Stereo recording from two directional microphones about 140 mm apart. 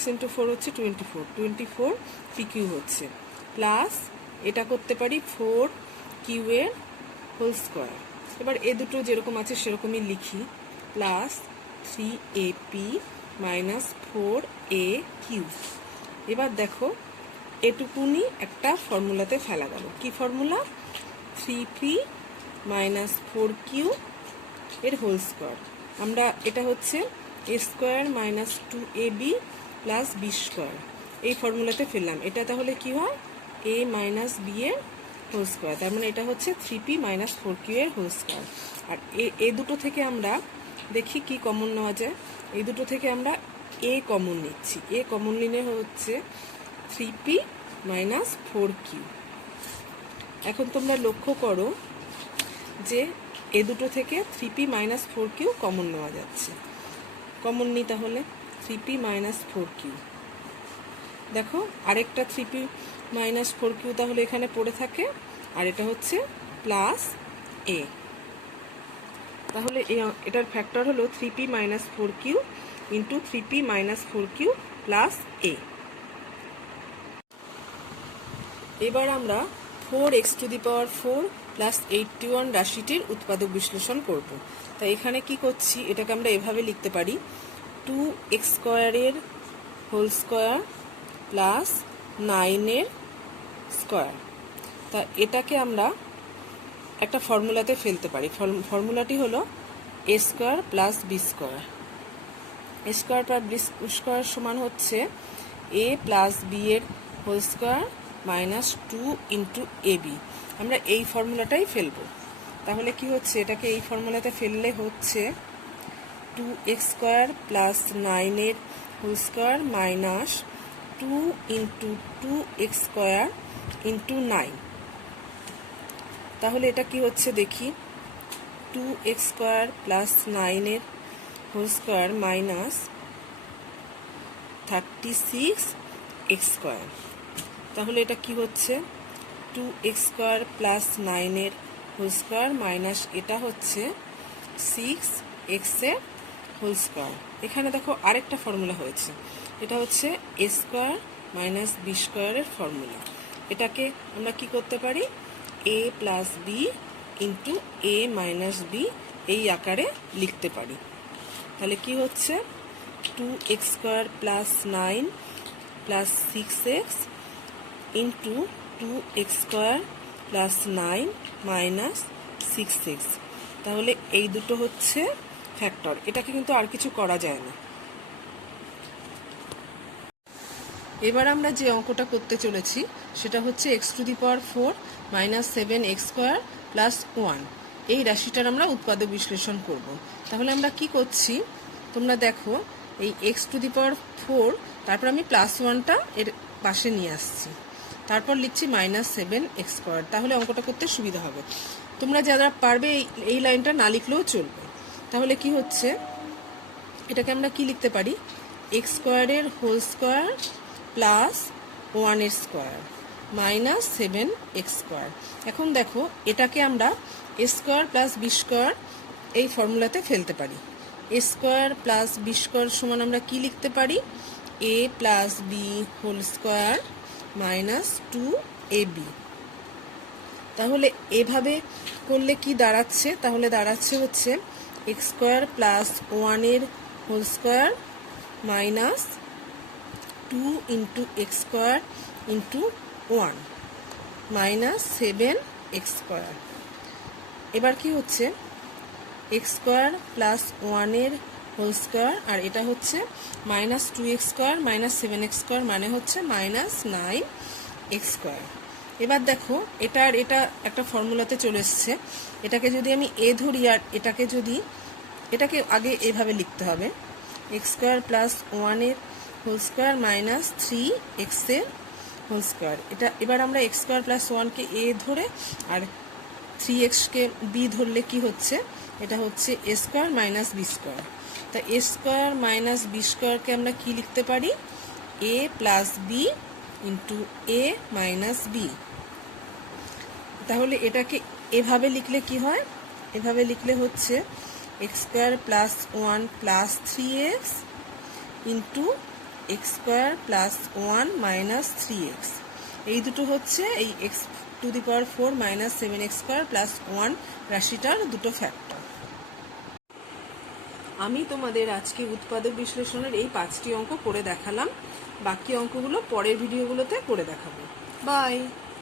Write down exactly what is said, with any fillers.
Into four হচ্ছে twenty four, twenty four P Q হচ্ছে, plus এটা করতে পারি ফোর কিউ এর হোল স্কোয়ার। এবার এ দুটো যেরকম আছে সেরকমই লিখি, plus three A P minus four A Q. এবার দেখো এটুকুনি একটা ফর্মুলাতে ফেলা গেল, কি formula? Three P minus four Q এর হোল স্কোয়ার। আমরা এটা হচ্ছে এ square minus two A B plus B square, এই ফর্মুলাতে ফেললাম। এটা তাহলে কি হয়? এ মাইনাস বি এর হোল স্কোয়ার, তার মানে এটা হচ্ছে three P minus four Q এর হোল স্কোয়ার। আর এ দুটো থেকে আমরা দেখি কি কমন নেওয়া যায়। এই দুটো থেকে আমরা এ কমন নিচ্ছি, এ কমন নিলে হচ্ছে three P minus four Q. এখন তোমরা লক্ষ্য করো যে এ দুটো থেকে three P minus four Q common নেওয়া যাচ্ছে। কমন নিই তাহলে three P minus four Q. দেখো আরেকটা three P minus four Q তাহলে এখানে পড়ে থাকে, আর এটা হচ্ছে প্লাস এ। তাহলে এটার ফ্যাক্টর হলো three P minus four Q into three P minus four Q plus এ। এবার আমরা four x to the power four plus eighty one রাশিটির উৎপাদক বিশ্লেষণ করব। তাই এখানে কি করছি, এটাকে আমরা এভাবে লিখতে পারি, টু এক্স স্কোয়ারের হোল স্কোয়ার প্লাস নাইনের স্কোয়ার। তা এটাকে আমরা একটা ফর্মুলাতে ফেলতে পারি। ফর্মুলাটি হলো এ স্কোয়ার প্লাস বি স্কোয়ার। এ স্কোয়ার প্লাস বি স্কোয়ার সমান হচ্ছে এ প্লাস বি এর whole square minus two into A B. আমরা এই ফর্মুলাটাই ফেলবো। তাহলে কি হচ্ছে, এটাকে এই ফর্মুলাতে ফেললে হচ্ছে টু এক্স স্কোয়ার প্লাস নাইনের whole square minus two into two x square into nine. তাহলে এটা কি হচ্ছে দেখি, টু এক্স স্কোয়ার প্লাস নাইনের whole square minus thirty six x square. তাহলে এটা কি হচ্ছে, টু এক্স স্কোয়ার প্লাস নাইনের হোল স্কোয়ার মাইনাস এটা হচ্ছে সিক্স এক্সের হোল স্কোয়ার। এখানে দেখো আরেকটা ফর্মুলা হয়েছে, এটা হচ্ছে এ স্কোয়ার মাইনাস বি স্কোয়ারের ফর্মুলা। এটাকে আমরা কি করতে পারি, এ প্লাস বি ইন্টু এ মাইনাস বি এই আকারে লিখতে পারি। তাহলে কি হচ্ছে, two x square plus nine plus six x into two x square plus nine minus six x. তাহলে এই দুটো হচ্ছে ফ্যাক্টর। এটাকে কিন্তু আর কিছু করা যায় না। এবার আমরা যে অঙ্কটা করতে চলেছি সেটা হচ্ছে x to the power four minus seven x square plus one. এই রাশিটার আমরা উৎপাদক বিশ্লেষণ করব। তাহলে আমরা কি করছি তোমরা দেখো, এই x to the power four, তারপর আমি প্লাস ওয়ানটা এর পাশে নিয়ে আসছি, তারপর লিখছি মাইনাস সেভেন এক্স স্কোয়ার। তাহলে অঙ্কটা করতে সুবিধা হবে। তোমরা যারা পারবে এই লাইনটা না লিখলেও চলবে। তাহলে কি হচ্ছে, এটাকে আমরা কি লিখতে পারি, এক্স স্কোয়ারের হোল স্কোয়ার প্লাস ওয়ানের square minus seven x square. এখন দেখো এটাকে আমরা এ স্কোয়ার প্লাস বি স্কোয়ার এই ফর্মুলাতে ফেলতে পারি। এ স্কোয়ার প্লাস বি স্কোয়ার সমান আমরা কি লিখতে পারি, এ plus B whole square minus two A B. তাহলে এভাবে করলে কি দাঁড়াচ্ছে, তাহলে দাঁড়াচ্ছে হচ্ছে এক্স স্কোয়ার প্লাস ওয়ানের whole square minus two into x square into one minus seven x square. এবার কি হচ্ছে, এক্স স্কোয়ার প্লাস ওয়ানের হোল স্কোয়ার, আর এটা হচ্ছে minus two x square minus seven x square, মানে হচ্ছে মাইনাস নাইন এক্স স্কোয়ার। এবার দেখো এটা আর এটা একটা ফর্মুলাতে চলে এসছে। এটাকে যদি আমি এ ধরি আর এটাকে যদি, এটাকে আগে এভাবে লিখতে হবে, এক্স স্কোয়ার প্লাস ওয়ানের হোল স্কোয়ার মাইনাস থ্রি এক্সের হোল স্কোয়ার। এটা এবার আমরা এক্স স্কোয়ার প্লাস ওয়ানকে এ ধরে আর থ্রি এক্সকে বি ধরলে কি হচ্ছে, এটা হচ্ছে এ স্কোয়ার মাইনাস বি স্কোয়ার। তা এ স্কোয়ার মাইনাস বি স্কোয়ারকে আমরা কি লিখতে পারি, এ প্লাস বি ইন্টু এ মাইনাস বি। তাহলে এটাকে এভাবে লিখলে কি হয়, এভাবে লিখলে হচ্ছে x square plus one plus three x into x square plus one minus three x. এই দুটো হচ্ছে এই x to the power four minus seven x square plus one রাশিটার দুটো ফ্যাক্টর। আমি তোমাদের আজকে উৎপাদক বিশ্লেষণের এই পাঁচটি অঙ্ক করে দেখালাম। বাকি অঙ্কগুলো পরের ভিডিওগুলোতে করে দেখাবো। বাই।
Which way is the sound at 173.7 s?
65° right (ahead or behind).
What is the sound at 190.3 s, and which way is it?
A woman's voice, 80° right.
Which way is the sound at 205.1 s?
70° right (ahead or behind).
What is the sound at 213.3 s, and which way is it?
Speech, 70° right (ahead or behind).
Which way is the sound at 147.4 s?
65° right (ahead or behind).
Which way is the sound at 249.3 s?
85° right.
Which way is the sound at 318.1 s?
20° right (ahead or behind).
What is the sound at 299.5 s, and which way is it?
Speech, 90° right.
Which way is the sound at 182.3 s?
90° right.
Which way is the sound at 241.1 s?
80° right.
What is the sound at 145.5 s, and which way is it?
Speech, 70° right (ahead or behind).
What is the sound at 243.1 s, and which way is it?
A woman's voice, 90° right.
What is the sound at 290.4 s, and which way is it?
Speech, 85° right.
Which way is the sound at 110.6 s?
60° right (ahead or behind).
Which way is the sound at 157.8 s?
70° right (ahead or behind).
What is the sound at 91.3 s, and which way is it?
Speech, 50° right (ahead or behind).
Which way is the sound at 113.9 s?
80° right.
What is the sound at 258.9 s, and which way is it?
Speech, 75° right (ahead or behind).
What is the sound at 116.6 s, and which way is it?
Speech, 85° right.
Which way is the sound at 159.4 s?
65° right (ahead or behind).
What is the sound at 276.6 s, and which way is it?
Speech, 85° right.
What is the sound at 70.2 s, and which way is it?
Speech, 85° right.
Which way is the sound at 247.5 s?
75° right (ahead or behind).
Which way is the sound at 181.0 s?
75° right (ahead or behind).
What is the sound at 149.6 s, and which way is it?
Speech, 60° right (ahead or behind).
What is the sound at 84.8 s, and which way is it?
Speech, 65° right (ahead or behind).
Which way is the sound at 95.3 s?
55° right (ahead or behind).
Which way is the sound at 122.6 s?
75° right (ahead or behind).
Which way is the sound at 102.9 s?
50° right (ahead or behind).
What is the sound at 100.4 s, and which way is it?
Speech, 50° right (ahead or behind).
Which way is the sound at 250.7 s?
85° right.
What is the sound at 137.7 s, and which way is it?
Speech, 60° right (ahead or behind).